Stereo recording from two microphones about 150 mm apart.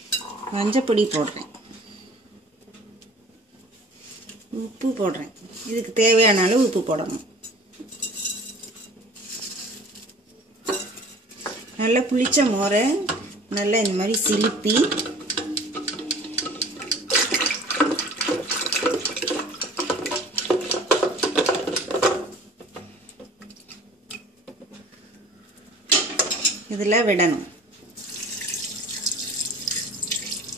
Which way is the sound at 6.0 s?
40° right (ahead or behind).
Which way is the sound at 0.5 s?
35° right (ahead or behind).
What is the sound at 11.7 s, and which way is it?
Speech, 55° right (ahead or behind).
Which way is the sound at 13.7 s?
50° right (ahead or behind).